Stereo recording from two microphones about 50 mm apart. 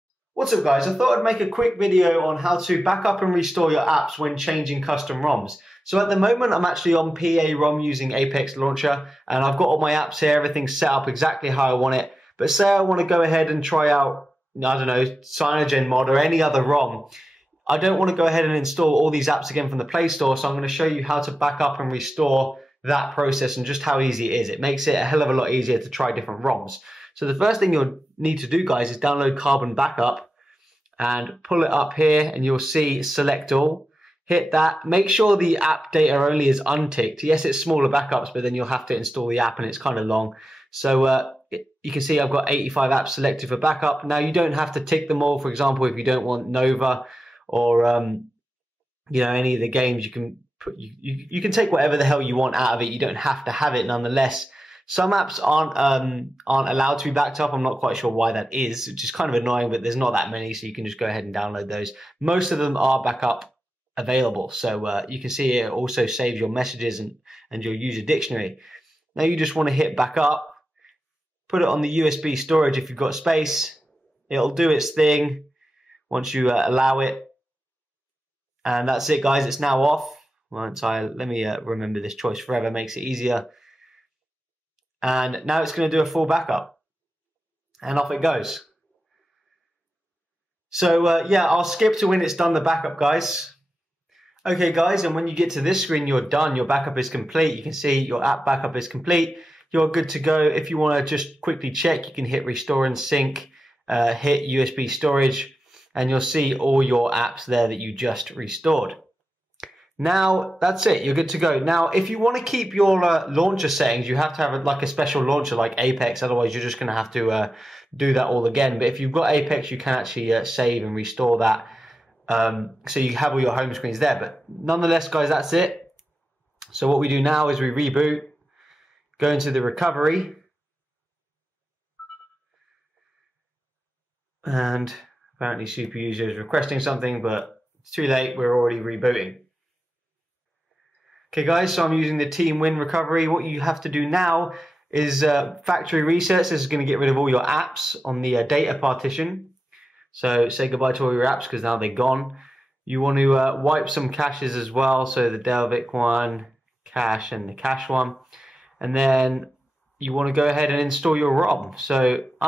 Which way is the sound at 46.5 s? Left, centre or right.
Centre.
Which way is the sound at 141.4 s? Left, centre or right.
Centre.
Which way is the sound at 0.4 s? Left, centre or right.
Centre.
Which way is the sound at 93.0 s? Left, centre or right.
Centre.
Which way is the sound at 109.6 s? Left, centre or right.
Centre.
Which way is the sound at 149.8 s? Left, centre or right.
Centre.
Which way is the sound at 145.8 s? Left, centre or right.
Centre.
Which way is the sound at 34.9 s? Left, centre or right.
Centre.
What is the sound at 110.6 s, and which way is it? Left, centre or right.
Speech, centre.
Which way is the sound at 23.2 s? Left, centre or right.
Centre.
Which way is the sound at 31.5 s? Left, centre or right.
Centre.